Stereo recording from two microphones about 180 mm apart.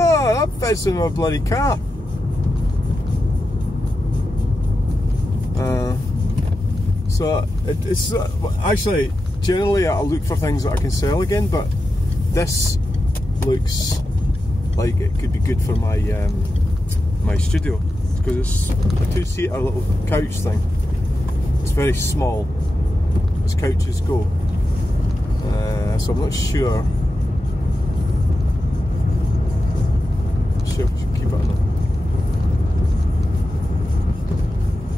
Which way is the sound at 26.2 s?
20° left (ahead or behind).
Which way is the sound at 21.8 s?
15° left (ahead or behind).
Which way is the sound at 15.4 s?
15° left (ahead or behind).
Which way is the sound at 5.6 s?
15° left (ahead or behind).